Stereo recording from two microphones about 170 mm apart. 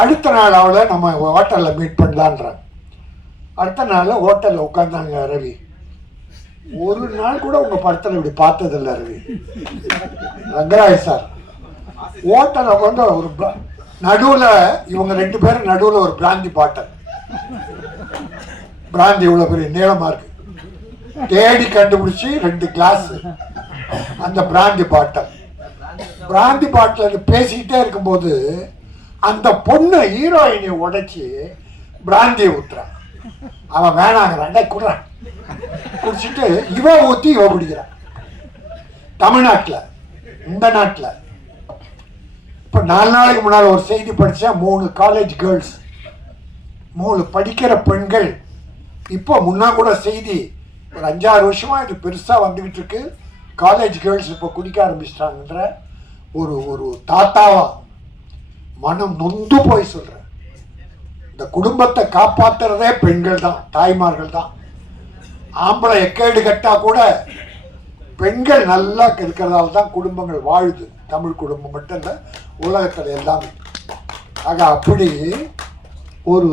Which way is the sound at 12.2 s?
15° right (ahead or behind).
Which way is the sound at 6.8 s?
10° right (ahead or behind).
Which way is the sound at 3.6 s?
10° left (ahead or behind).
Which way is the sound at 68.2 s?
10° right (ahead or behind).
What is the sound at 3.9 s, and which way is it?
Speech, 10° right (ahead or behind).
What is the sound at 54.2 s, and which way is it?
Speech, 10° right (ahead or behind).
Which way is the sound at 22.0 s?
10° left (ahead or behind).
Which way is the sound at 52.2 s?
10° right (ahead or behind).